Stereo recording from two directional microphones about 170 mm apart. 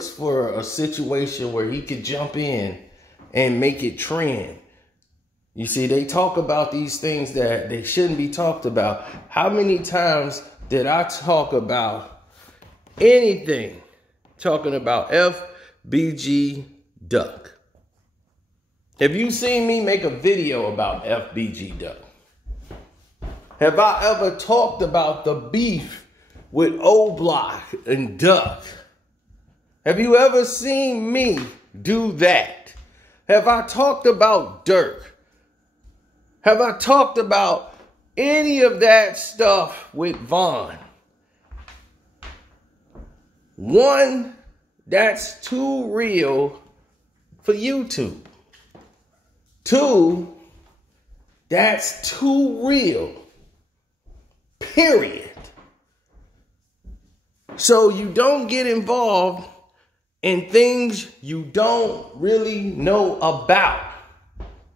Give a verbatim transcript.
for a situation where he could jump in and make it trend. You see, they talk about these things that they shouldn't be talked about. How many times did I talk about anything talking about F B G Duck? Have you seen me make a video about F B G Duck? Have I ever talked about the beef with O-Block and Duck? Have you ever seen me do that? Have I talked about Durk? Have I talked about any of that stuff with Von? One, that's too real for YouTube. Two, that's too real. Period. So you don't get involved in things you don't really know about.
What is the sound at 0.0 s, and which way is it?
Speech, 20° left (ahead or behind).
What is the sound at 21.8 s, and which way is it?
A man's voice, 15° left (ahead or behind).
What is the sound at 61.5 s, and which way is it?
A man's voice, 15° left (ahead or behind).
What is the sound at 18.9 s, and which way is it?
Speech, 5° left (ahead or behind).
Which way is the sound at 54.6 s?
20° left (ahead or behind).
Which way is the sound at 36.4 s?
10° right (ahead or behind).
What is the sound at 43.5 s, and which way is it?
Speech, 10° right (ahead or behind).